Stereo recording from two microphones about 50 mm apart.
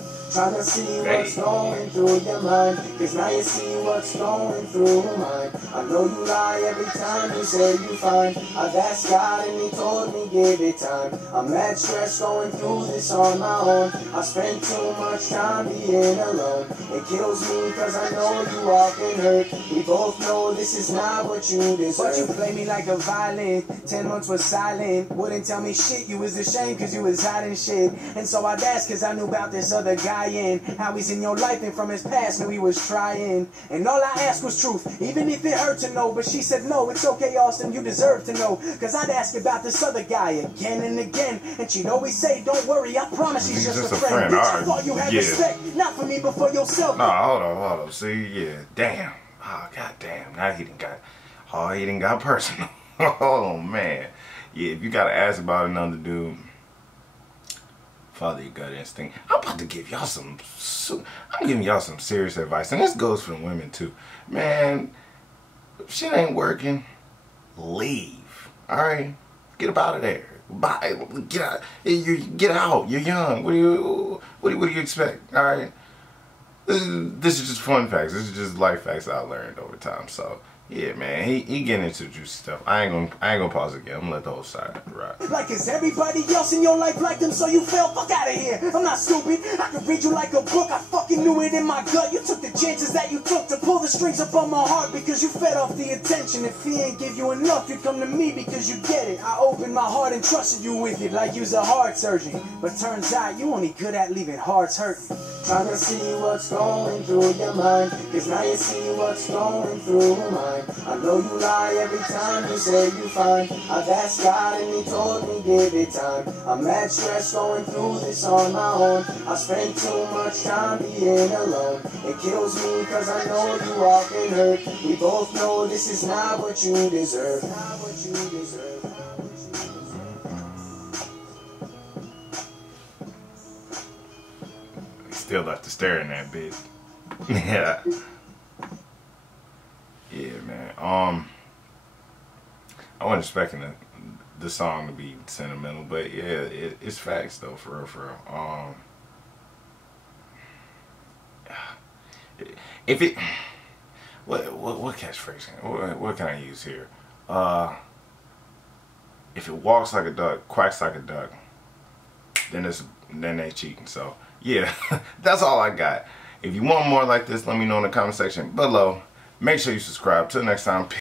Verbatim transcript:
Try to see what's going through your mind, cause now you see what's going through mine. I know you lie every time you say you fine. I've asked God and he told me give it time. I'm mad stressed going through this on my own. I spend too much time being alone. It kills me cause I know you often hurt. We both know this is not what you deserve. But you play me like a violin. Ten months was silent. Wouldn't tell me shit. You was ashamed cause you was hiding shit. And so I'd ask cause I knew about this other guy and how he's in your life, and from his past knew he was trying. And all I asked was truth, even if it hurt to know. But she said no, it's okay Austin, you deserve to know. Cause I'd ask about this other guy again and again, and she'd always say don't worry, I promise he's, he's just, just a friend, friend. Bitch, I thought you had yeah. respect, not for me but for yourself. Nah, hold on, hold on, see, yeah, damn. Oh, goddamn, now he done got, oh, he done got personal. Oh, man. Yeah, if you gotta ask about another dude, follow your gut instinct. I'm about to give y'all some, I'm giving y'all some serious advice, and this goes for the women too. Man, if shit ain't working, leave. Alright? Get up out of there. Bye. Get out. You get out. You're young. What do you what do, what do you expect? Alright? This is, this is just fun facts. This is just life facts I learned over time. So yeah, man, he he getting into juicy stuff. I ain't gonna I ain't gonna pause again. I'm gonna let the whole side rock. Like is everybody else in your life like them, so you fell? Fuck out of here. I'm not stupid. I can read you like a book. I fucking knew it in my gut. You took the chances that you took to pull the strings up on my heart because you fed off the attention. If he ain't give you enough, you come to me because you get it. I opened my heart and trusted you with it like you's a heart surgeon. But turns out you only good at leaving hearts hurting. Trying to see what's going through your mind, cause now you see what's going through mine. I know you lie every time you say you fine. I've asked God and he told me give it time. I'm mad stressed going through this on my own. I spend too much time being alone. It kills me cause I know you often hurt. We both know this is not what you deserve. Not what you deserve. Still left to stare in that bitch. Yeah. Yeah, man. Um, I wasn't expecting the, the song to be sentimental, but yeah, it, it's facts though, for real, for real. Um, if it, what what what catchphrase? What, what can I use here? Uh, if it walks like a duck, quacks like a duck, then it's then they cheating. So yeah, that's all I got. If you want more like this, let me know in the comment section below. Make sure you subscribe. Till next time.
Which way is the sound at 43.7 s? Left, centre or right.
Centre.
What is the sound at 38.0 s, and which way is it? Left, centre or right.
Speech, right.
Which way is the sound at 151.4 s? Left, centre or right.
Centre.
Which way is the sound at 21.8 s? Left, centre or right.
Right.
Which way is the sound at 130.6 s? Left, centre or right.
Right.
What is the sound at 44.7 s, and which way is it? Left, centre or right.
Speech, right.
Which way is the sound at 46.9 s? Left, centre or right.
Centre.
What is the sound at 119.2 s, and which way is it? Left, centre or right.
Speech, right.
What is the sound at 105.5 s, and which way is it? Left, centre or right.
Speech, right.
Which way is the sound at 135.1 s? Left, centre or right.
Centre.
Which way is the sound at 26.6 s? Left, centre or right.
Right.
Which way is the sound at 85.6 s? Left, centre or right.
Right.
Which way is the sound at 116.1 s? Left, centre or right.
Right.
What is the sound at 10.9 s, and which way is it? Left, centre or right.
Music, right.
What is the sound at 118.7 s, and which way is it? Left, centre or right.
Music, centre.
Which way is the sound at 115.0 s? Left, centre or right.
Right.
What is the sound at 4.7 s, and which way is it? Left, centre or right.
Music, right.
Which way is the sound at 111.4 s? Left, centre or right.
Right.